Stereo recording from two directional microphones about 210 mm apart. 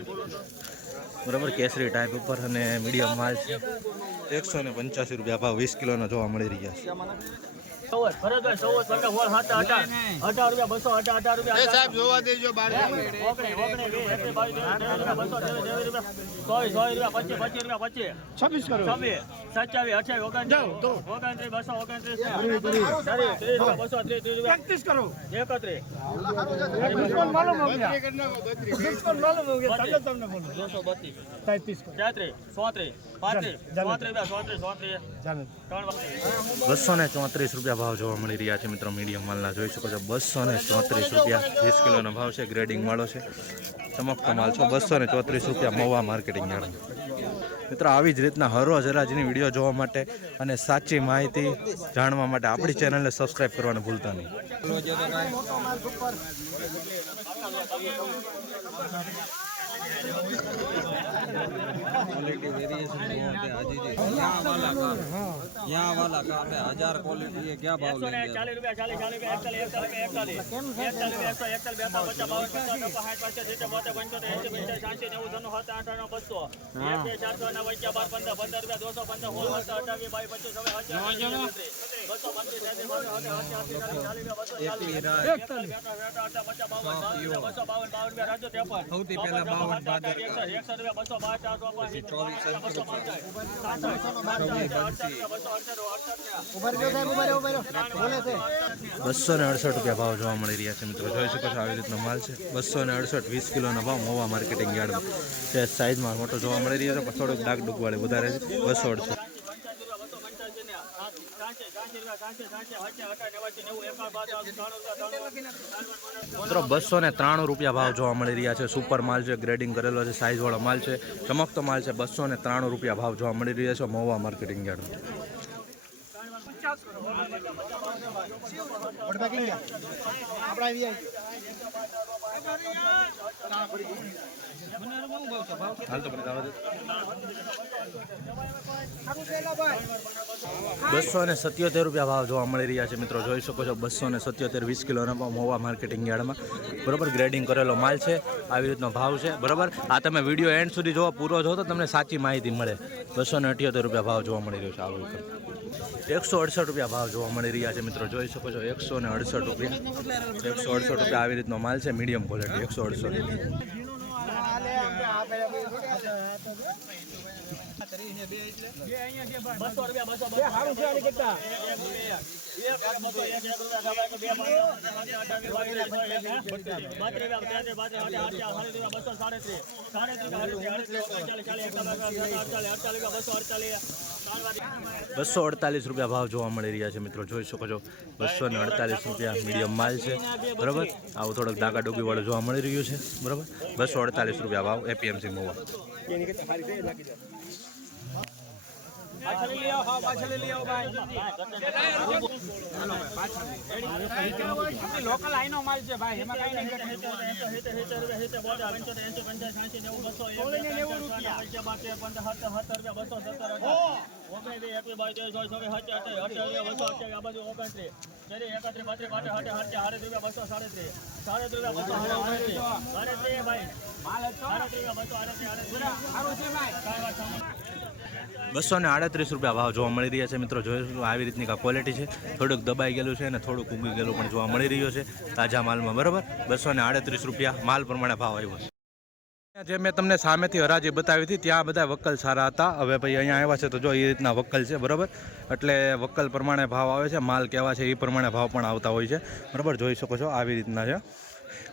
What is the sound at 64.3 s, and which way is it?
A man's voice, 35° right (ahead or behind).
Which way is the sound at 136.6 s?
35° right (ahead or behind).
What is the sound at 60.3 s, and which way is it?
Chatter, 45° right (ahead or behind).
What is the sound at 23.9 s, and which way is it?
Speech, 25° right (ahead or behind).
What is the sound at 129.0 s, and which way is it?
Speech, 35° right (ahead or behind).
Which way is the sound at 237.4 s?
5° right (ahead or behind).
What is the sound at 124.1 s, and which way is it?
Speech, 40° left (ahead or behind).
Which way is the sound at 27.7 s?
35° left (ahead or behind).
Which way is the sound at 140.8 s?
15° right (ahead or behind).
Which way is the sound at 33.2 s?
20° right (ahead or behind).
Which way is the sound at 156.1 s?
10° right (ahead or behind).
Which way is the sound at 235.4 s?
5° left (ahead or behind).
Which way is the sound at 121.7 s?
5° right (ahead or behind).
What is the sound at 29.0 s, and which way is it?
Speech, 30° right (ahead or behind).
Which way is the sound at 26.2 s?
10° left (ahead or behind).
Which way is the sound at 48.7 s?
5° right (ahead or behind).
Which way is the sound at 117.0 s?
5° right (ahead or behind).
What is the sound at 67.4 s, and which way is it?
Speech, 25° right (ahead or behind).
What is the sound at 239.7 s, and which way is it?
A man's voice, 5° right (ahead or behind).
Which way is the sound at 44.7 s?
Centre (ahead or behind).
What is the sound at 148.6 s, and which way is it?
A man's voice, 5° right (ahead or behind).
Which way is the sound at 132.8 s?
40° left (ahead or behind).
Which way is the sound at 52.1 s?
35° left (ahead or behind).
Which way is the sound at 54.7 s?
30° right (ahead or behind).